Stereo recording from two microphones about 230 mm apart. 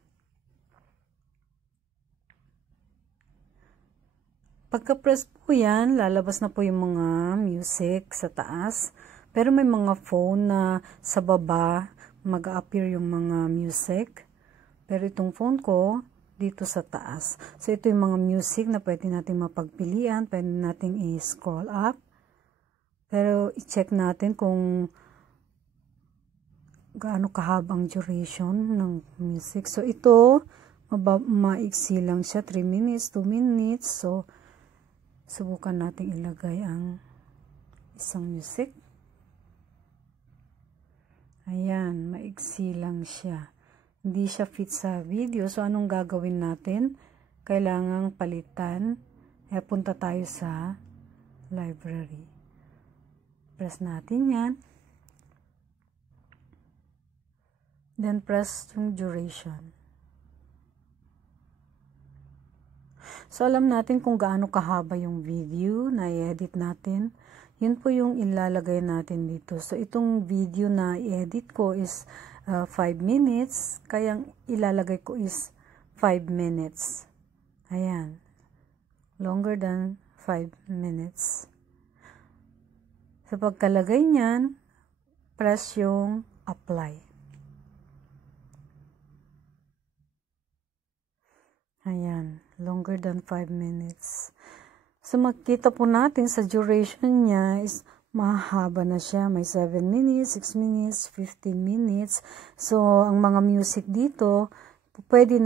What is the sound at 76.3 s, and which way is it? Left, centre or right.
Speech, centre.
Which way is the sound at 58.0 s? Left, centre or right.
Centre.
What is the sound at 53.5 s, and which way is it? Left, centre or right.
A woman's voice, centre.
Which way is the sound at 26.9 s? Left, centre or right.
Centre.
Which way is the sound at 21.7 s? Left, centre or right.
Centre.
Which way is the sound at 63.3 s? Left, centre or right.
Centre.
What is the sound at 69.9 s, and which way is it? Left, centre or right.
A woman's voice, centre.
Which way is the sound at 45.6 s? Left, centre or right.
Centre.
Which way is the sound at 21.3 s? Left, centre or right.
Right.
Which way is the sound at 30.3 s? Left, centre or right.
Centre.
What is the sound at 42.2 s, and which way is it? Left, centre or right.
A woman's voice, centre.